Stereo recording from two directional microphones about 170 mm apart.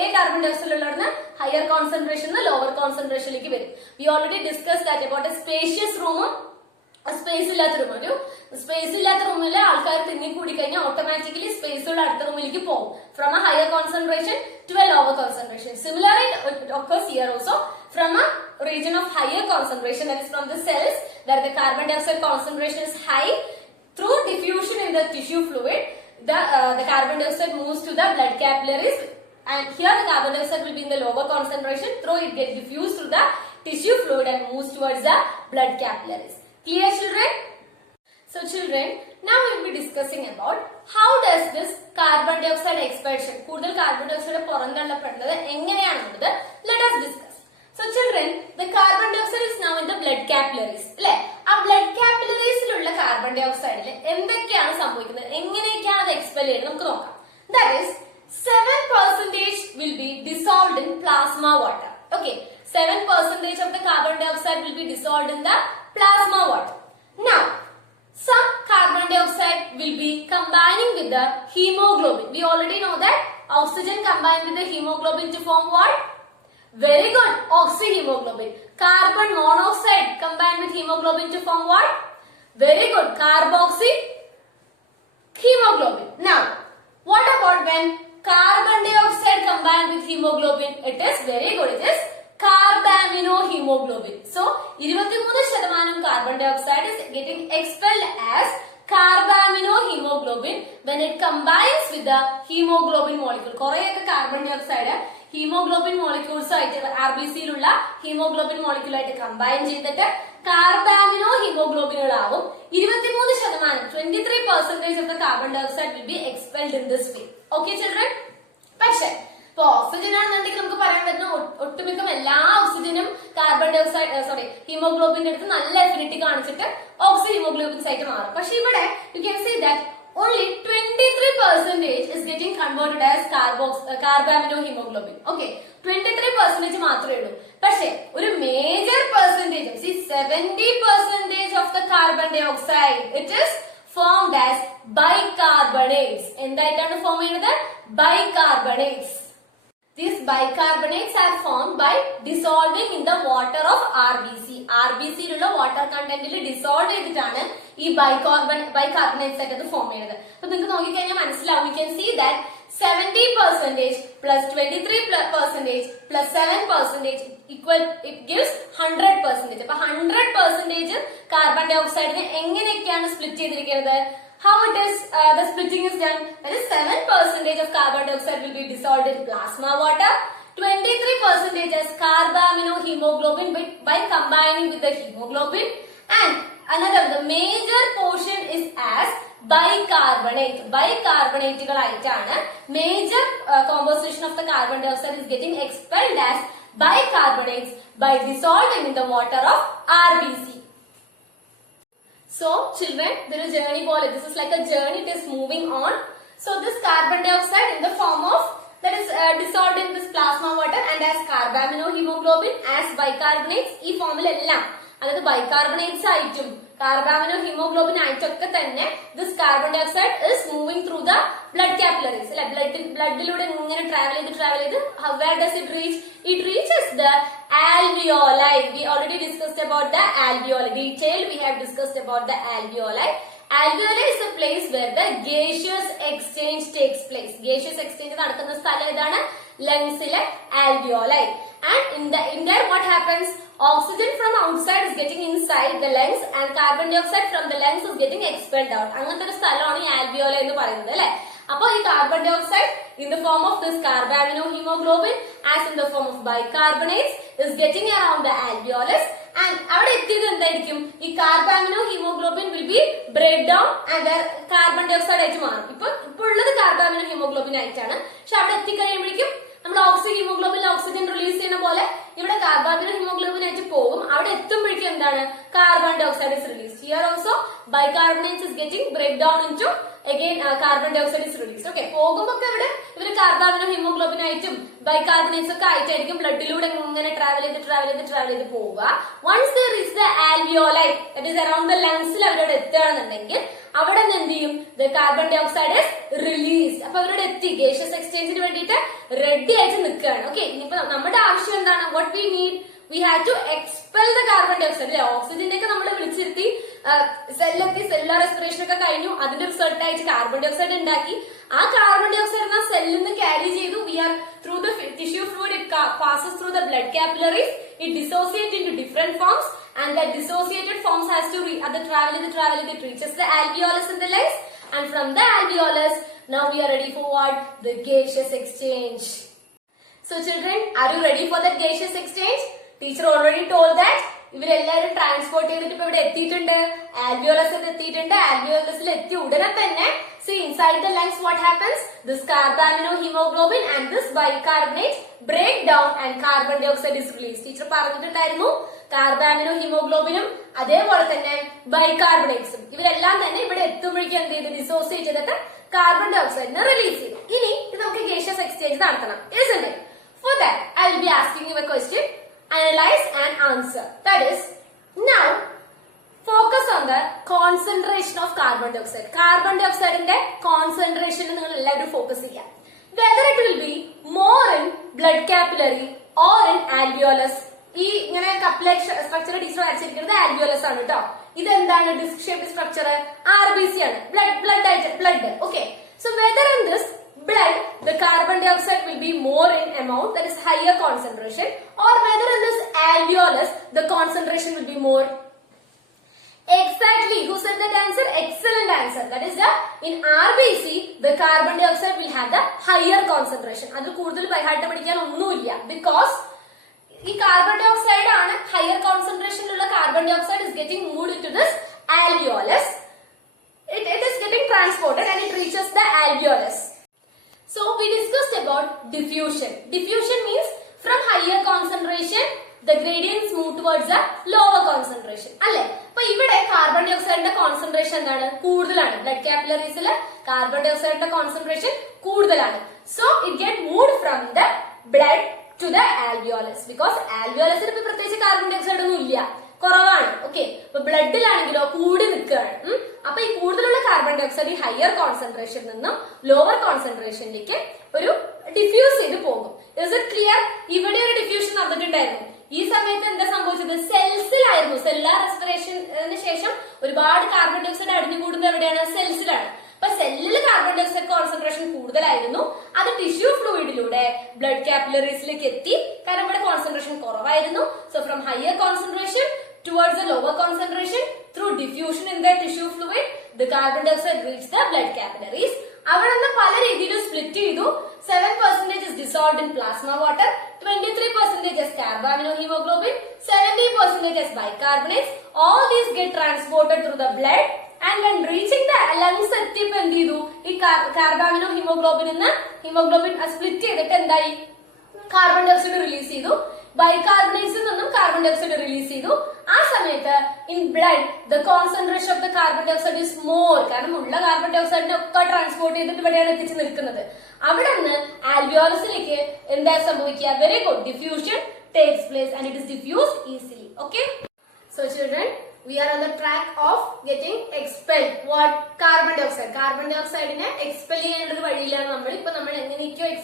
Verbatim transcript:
carbon dioxide higher concentration, lower concentration. We already discussed that about a spacious room, a space room. Space room automatically space from a higher concentration to a lower concentration. Similarly, it occurs here also from a region of higher concentration, that is from the cells where the carbon dioxide concentration is high. Through diffusion in the tissue fluid, the, uh, the carbon dioxide moves to the blood capillaries, and here the carbon dioxide will be in the lower concentration. Through it gets diffused through the tissue fluid and moves towards the blood capillaries. Clear, children? So children, now we will be discussing about how does this carbon dioxide expulsion, kudal carbon dioxide porandallappedunnathu enganeyaanu, let us discuss. So children, the carbon dioxide is now in the blood capillaries. Alle aa blood capillaries ilulla carbon dioxide il endokkeyanu sambhavikkunnathu enganeyyana adu expel cheyyunnathu namukku nokkam. That is seven percent will be dissolved in plasma water. Okay, seven percent of the carbon dioxide will be dissolved in the plasma water. Now some carbon dioxide will be combining with the hemoglobin. We already know that oxygen combined with the hemoglobin to form what? Very good, oxyhemoglobin. Carbon monoxide combined with hemoglobin to form what? Very good, carboxyhemoglobin. Now, what about when carbon dioxide combined with hemoglobin? It is very good, it is carbaminohemoglobin. So, twenty-three percent carbon dioxide is getting expelled as carbaminohemoglobin when it combines with the hemoglobin molecule. Koreyakka carbon dioxide hemoglobin molecules R B C ilulla hemoglobin molecule aayittu combine cheyidittu carbaminohemoglobin ulagum. twenty-three percent twenty-three percent of the carbon dioxide will be expelled in this way. Okay children? പക്ഷേ ഇപ്പോൾ oxygen ആണെന്നുണ്ടെങ്കിൽ നമുക്ക് പറയാൻ പറ്റുന്ന ഒട്ടുമിക്കം എല്ലാ ഓക്സിജനും carbon dioxide sorry ഹീമോഗ്ലോബിന്റെ അടുത്ത് നല്ല അഫിനിറ്റി കാണിച്ചിട്ട് ഓക്സി ഹീമോഗ്ലോബിൻസ് ആയിട്ട് മാറും. പക്ഷെ ഇവിടെ you can see that only twenty-three percent is getting converted as carbox uh, carbaminohemoglobin. Okay, twenty-three percent മാത്രമേ ഉള്ളൂ. പക്ഷേ ഒരു major percentage, see seventy percent of the carbon dioxide it is formed as bicarbonates. എന്തായിട്ടാണ് form ചെയ്യുന്നത്? Bicarbonates. These bicarbonates are formed by dissolving in the water of R B C. R B C ilulla water content il dissolve cheyidittaanu ee bicarbon bicarbonates ഒക്കെ form ചെയ്യുന്നത്. അപ്പോൾ നിങ്ങൾക്ക് നോക്കി കഴിഞ്ഞാൽ മനസ്സിലാവും. You can see that seventy percent plus twenty-three percent plus seven percent equal it gives one hundred percent. അപ്പോൾ one hundred percent carbon dioxide ne enganeyakkaanu split ചെയ്തിരിക്കുന്നത്? How it is uh, the splitting is done? That is seven percent of carbon dioxide will be dissolved in plasma water. twenty-three percent as carbaminohemoglobin by, by combining with the hemoglobin, and another the major portion is as bicarbonate. Bicarbonate major uh, composition of the carbon dioxide is getting expelled as bicarbonates by dissolving in the water of R B C. So children, there is a journey ball. This is like a journey. It is moving on. So this carbon dioxide in the form of that is uh, dissolved in this plasma water and as carbaminohemoglobin as bicarbonates. Ee formula ellam adha bicarbonates aitum carbaminohemoglobin aittokke thanne this carbon dioxide is moving through the blood capillaries. Alla blood blood ilude ingane travel cheyidu travel cheyidu where does it reach? It reaches the alveoli. We already discussed about the alveoli. Detailed we have discussed about the alveoli. Alveoli is a place where the gaseous exchange takes place. Gaseous exchange നടക്കുന്ന സ്ഥലം ഏതാണ്? Lungs-ലെ alveoli. And in the in there what happens? Oxygen from outside is getting inside the lungs and carbon dioxide from the lungs is getting expelled out. അങ്ങനത്തെ ഒരു സ്ഥലമാണ് ഈ alveoli എന്ന് പറയുന്നത് അല്ലേ? അപ്പോൾ ഈ carbon dioxide in the form of this carbaminohemoglobin as in the form of bicarbonates is getting around the alveolus, and അവിടെ എത്തിയത് എന്തായിരിക്കും? ഈ carbaminohemoglobin will be break down and their carbon dioxide ആയിട്ട് മാറും. ഇപ്പോൾ ഇപ്പോൾ ഉള്ളത് carbaminohemoglobin ആയിട്ടാണ്. പക്ഷെ അവിടെ എത്തിക്കഴിയുമ്പോഴേക്കും നമ്മൾ ഓക്സിജൻ ഹീമോഗ്ലോബിൻ ഓക്സിജൻ റിലീസ് ചെയ്യുന്ന പോലെ ഇവിടെ കാർബോഹൈഡ്രേറ്റ് ഹീമോഗ്ലോബിൻ ആയിട്ട് പോകും. അവിടെ എത്തുമ്പോഴേക്കും എന്താണ് carbon dye oxide is released. Here also bicarbonates is getting break down into again carbon dye oxide is released. Okay, പോകുമ്പോ ഒക്കെ ഇവിടെ ഇവര് കാർബോഹൈഡ്രേറ്റ് ഹീമോഗ്ലോബിൻ ആയിട്ടും ബൈകാർബണേറ്റ്സ് ഒക്കെ ആയിട്ടായിരിക്കും ബ്ലഡിലൂടെ ഇങ്ങനെ ട്രാവൽ ചെയ്ത് ട്രാവൽ ചെയ്ത് ട്രാവൽ ചെയ്ത് പോവുക. Once they reach the alveoli that is around the ലങ്സിൽ അവരോട് എത്തുകയാണെന്നുണ്ടെങ്കിൽ അവിടെ നിന്ന് എന്ത് ചെയ്യും, the carbon dye oxide is released. അപ്പൊ അവരോട് എത്തി ഗേഷ്യസ് എക്സ്ചേഞ്ചിന് വേണ്ടിയിട്ട് റെഡി ആയിട്ട് നിൽക്കുകയാണ്. ഓക്കെ, ഇനിയിപ്പോ നമ്മുടെ ആവശ്യം എന്താണ്? What we need, we have to expel the carbon dye oxide. അല്ലെ, ഓക്സിജന്റെ ഒക്കെ നമ്മൾ വിളിച്ചിരുത്തി സെല്ലെത്തി സെല്ലുലാർ റെസ്പിറേഷൻ ഒക്കെ കഴിഞ്ഞു. അതിന്റെ റിസൾട്ട് ആയിട്ട് കാർബൺ ഡൈ ഓക്സൈഡ് ഉണ്ടാക്കി. ആ കാർബൺ ഡൈ ഓക്സൈഡ് ആ സെല്ലിൽ നിന്ന് ക്യാരി ചെയ്തു. V R through the tissue fluid, it passes through the blood capillaries, it dissociate in to different forms and that dissociated forms has to re other travel in the travel in it reaches the alveolus in the lungs, and from the alveolus now we are ready for what? The gaseous exchange. So children, are you ready for that gaseous exchange? Teacher already told that ഇവരെല്ലാരും transport ചെയ്തിട്ട് ഇപ്പൊ ഇവിടെ എത്തിയിട്ടുണ്ട്, ആൽവിയോളസിൽ എത്തിയിട്ടുണ്ട്. ആൽവിയോളസിൽ എത്തി ഉടനെ തന്നെ see inside the lungs what happens, this carbaminohemoglobin and this bicarbonate break down and carbon dioxide is released. Teacher പറഞ്ഞിട്ടുണ്ടായിരുന്നു കാർബാമിനോഹിമോഗ്ലോബിനും അതേപോലെ തന്നെ ബൈകാർബണേറ്റ്സും ഇവരെല്ലാം തന്നെ ഇവിടെ എത്തുമ്പോഴേക്കും എന്ത് ചെയ്ത് ഡിസോസിയേറ്റ് ചെയ്തിട്ട് കാർബൺ ഡൈ ഓക്സൈഡിനെ റിലീസ് ചെയ്യും. ഇനി ഇത് നമുക്ക് gaseous exchange നടത്തണം, isn't it? For that I will be asking you a question, analyze and answer. That is, now focus on the concentration of carbon dioxide. Carbon dioxide ന്റെ concentration നിങ്ങൾ എല്ലാവരും focus ചെയ്യാം. Whether it will be more in blood capillary or in alveolus. ഈ ഇങ്ങനെ coupler structure teacher വരച്ചിരിക്കുന്നത് alveolus ആണ് കേട്ടോ. ഇതെന്താണ്? Disk shape structure, R B C ആണ്, ബ്ലഡ് ബ്ലഡ് ആയിട്ട് blood. Okay, so whether in this blood the carbon dioxide will be more in amount, that is higher concentration, or whether in this alveolus the concentration will be more. Exactly, who said that answer? Excellent answer. That is the in R B C the carbon dioxide will have the higher concentration. അതിൽ കൂടുതൽ പരിഹാരം പഠിക്കാൻ ഒന്നുമില്ല, because ഈ carbon dye oxide ആണ് higher കോൺസെൻട്രേഷനിലുള്ള carbon dye oxide is getting moved into this alveolus. It, it is getting transported and it reaches the alveolus. So we discussed about diffusion. Diffusion means from higher concentration the gradients move towards the lower concentration. അല്ലെ, അപ്പൊ ഇവിടെ carbon dye ഓക്സൈഡിന്റെ concentration എന്താണ്? കൂടുതലാണ്. Blood കാപ്പിലറീസിൽ carbon dye ഓക്സൈഡിന്റെ concentration കൂടുതലാണ്. So it get moved from the blood to the alveolus, because alveolus ൽ പ്രത്യേകിച്ച് carbon dye oxide ഒന്നും ഇല്ല, കുറവാണ്. ഓക്കെ, അപ്പൊ ബ്ലഡിലാണെങ്കിലോ കൂടി നിൽക്കുകയാണ്. അപ്പൊ ഈ കൂടുതലുള്ള കാർബൺ ഡൈ ഓക്സൈഡ് ഈ ഹയർ കോൺസെൻട്രേഷൻ നിന്നും ലോവർ കോൺസെൻട്രേഷനിലേക്ക് ഒരു ഡിഫ്യൂസ് ചെയ്ത് പോകും. Is it clear? ഇവിടെ ഒരു ഡിഫ്യൂഷൻ നടന്നിട്ടുണ്ടായിരുന്നു. ഈ സമയത്ത് എന്താ സംഭവിച്ചത്? സെൽസിലായിരുന്നു. സെല്ലുലാർ റെസ്പിറേഷന് ശേഷം ഒരുപാട് കാർബൺ ഡൈ ഓക്സൈഡ് അടിഞ്ഞു കൂടുന്നത് എവിടെയാണ്? സെൽസിലാണ്. അപ്പൊ സെല്ലിൽ കാർബൺ ഡൈ ഓക്സൈഡ് കോൺസെൻട്രേഷൻ കൂടുതലായിരുന്നു. അത് ടിഷ്യൂ ഫ്ലൂയിഡിലൂടെ ബ്ലഡ് കാപ്പിലറീസിലേക്ക് എത്തി. കാരണം ഇവിടെ കോൺസെൻട്രേഷൻ കുറവായിരുന്നു. So from higher concentration towards the lower concentration through diffusion in the tissue fluid the carbon dioxide reached the blood capillaries. അവിടെ നിന്ന് പല രീതിയിലും സ്പ്ലിറ്റ് ചെയ്തു. seven percent is dissolved in plasma water, twenty-three percent as carbaminohemoglobin, seventy percent as bicarbonates. All these get transported through the blood and when reaching the lungs എത്തിയപ്പോൾ എന്ത് ചെയ്തു? ഈ കാർബാമിനോഹിമോഗ്ലോബിൻ നിന്ന് ഹീമോഗ്ലോബിൻ സ്പ്ലിറ്റ് ചെയ്തിട്ട് എന്തായി? കാർബൺ ഡൈ ഓക്സൈഡ് റിലീസ് ചെയ്തു. ബൈകാർബണേറ്റ്സിൽ നിന്നും carbon dye oxide release ചെയ്തു. ആ സമയത്ത് in blood the concentration of the carbon dye oxide is more. കാരണം ഉള്ള കാർബൺ ഡൈ ഓക്സൈഡിനെ ഒക്കെ ട്രാൻസ്പോർട്ട് ചെയ്തിട്ട് ഇവിടെയാണ് എത്തിച്ച് നിൽക്കുന്നത്. അവിടെ നിന്ന് ആൽവിയോളസിലേക്ക് എന്താ സംഭവിക്കുക? Very good, diffusion takes place and it is diffused easily. Okay, so children, we are on the track of getting expelled what? Carbon dioxide. Carbon dioxide ne expel cheyyana vazhiyilana nammal ipo nammal enganeyekko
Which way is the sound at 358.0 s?
20° right (ahead or behind).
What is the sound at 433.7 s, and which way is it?
A woman's voice, 20° right (ahead or behind).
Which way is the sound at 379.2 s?
20° right (ahead or behind).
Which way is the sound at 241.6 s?
25° right (ahead or behind).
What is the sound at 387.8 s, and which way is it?
A woman's voice, 20° right (ahead or behind).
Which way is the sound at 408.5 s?
30° right (ahead or behind).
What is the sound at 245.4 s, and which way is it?
A woman's voice, 25° right (ahead or behind).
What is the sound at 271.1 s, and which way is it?
A woman's voice, 25° right (ahead or behind).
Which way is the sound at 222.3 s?
25° right (ahead or behind).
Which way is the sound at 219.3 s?
25° right (ahead or behind).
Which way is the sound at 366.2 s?
15° right (ahead or behind).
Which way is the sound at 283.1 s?
25° right (ahead or behind).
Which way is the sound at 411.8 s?
20° right (ahead or behind).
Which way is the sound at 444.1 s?
20° right (ahead or behind).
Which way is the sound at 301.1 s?
25° right (ahead or behind).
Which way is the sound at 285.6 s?
25° right (ahead or behind).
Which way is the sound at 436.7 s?
20° right (ahead or behind).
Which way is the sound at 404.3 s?
15° right (ahead or behind).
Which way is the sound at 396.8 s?
20° right (ahead or behind).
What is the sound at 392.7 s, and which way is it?
A woman's voice, 20° right (ahead or behind).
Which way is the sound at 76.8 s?
20° right (ahead or behind).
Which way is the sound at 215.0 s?
25° right (ahead or behind).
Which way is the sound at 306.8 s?
25° right (ahead or behind).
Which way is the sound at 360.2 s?
20° right (ahead or behind).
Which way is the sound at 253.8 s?
25° right (ahead or behind).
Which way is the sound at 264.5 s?
25° right (ahead or behind).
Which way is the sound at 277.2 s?
25° right (ahead or behind).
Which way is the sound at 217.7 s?
25° right (ahead or behind).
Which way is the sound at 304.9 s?
25° right (ahead or behind).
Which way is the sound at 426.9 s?
25° right (ahead or behind).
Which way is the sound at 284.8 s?
25° right (ahead or behind).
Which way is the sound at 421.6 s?
25° right (ahead or behind).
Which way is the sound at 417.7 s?
25° right (ahead or behind).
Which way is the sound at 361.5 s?
20° right (ahead or behind).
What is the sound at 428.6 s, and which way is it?
A woman's voice, 20° right (ahead or behind).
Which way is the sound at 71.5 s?
25° right (ahead or behind).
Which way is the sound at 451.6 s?
35° right (ahead or behind).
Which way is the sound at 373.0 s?
20° right (ahead or behind).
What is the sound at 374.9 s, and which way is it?
A woman's voice, 15° right (ahead or behind).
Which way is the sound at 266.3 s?
30° right (ahead or behind).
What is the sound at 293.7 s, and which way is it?
A woman's voice, 25° right (ahead or behind).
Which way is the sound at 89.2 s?
30° right (ahead or behind).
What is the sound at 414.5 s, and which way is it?
A woman's voice, 20° right (ahead or behind).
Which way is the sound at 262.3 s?
25° right (ahead or behind).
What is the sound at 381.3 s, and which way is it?
A woman's voice, 20° right (ahead or behind).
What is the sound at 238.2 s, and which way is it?
A woman's voice, 25° right (ahead or behind).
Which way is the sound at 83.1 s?
25° right (ahead or behind).